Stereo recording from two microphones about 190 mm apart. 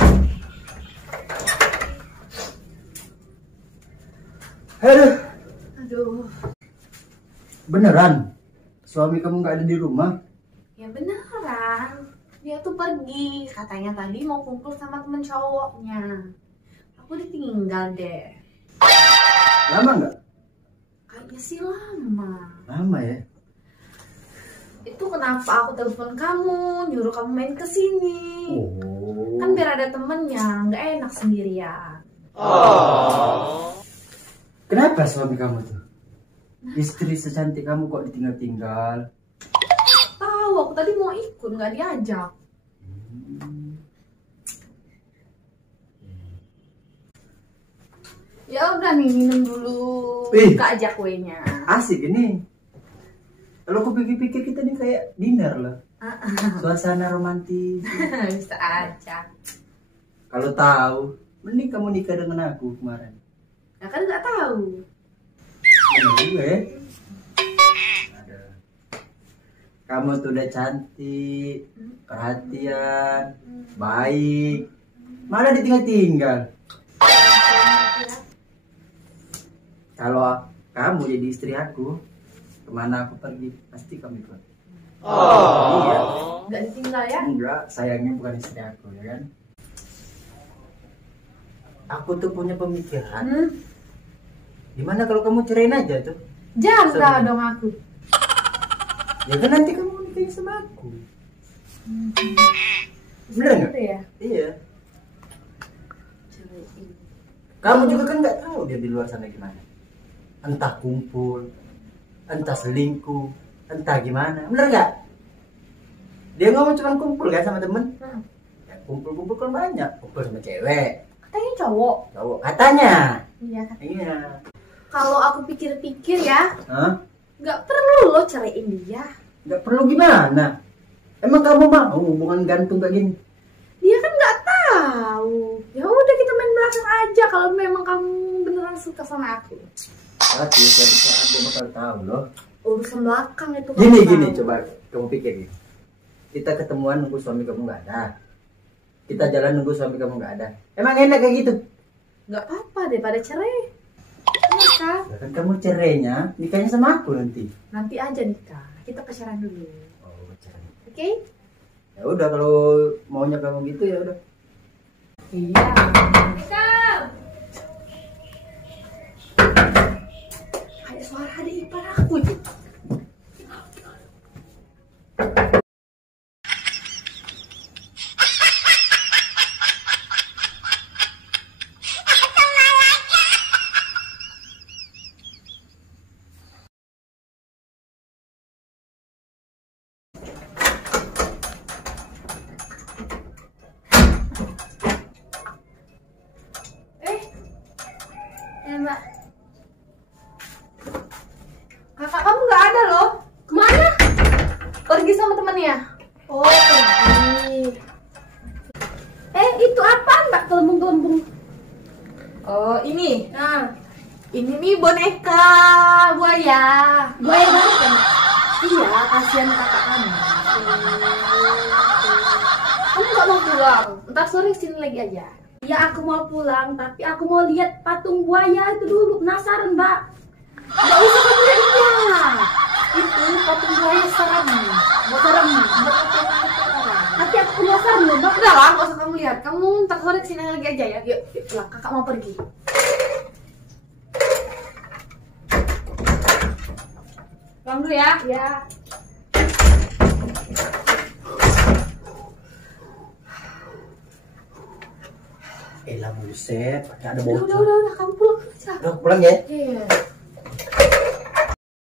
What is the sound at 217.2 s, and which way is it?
Chuckle, 25° right (ahead or behind).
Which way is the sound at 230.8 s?
25° right (ahead or behind).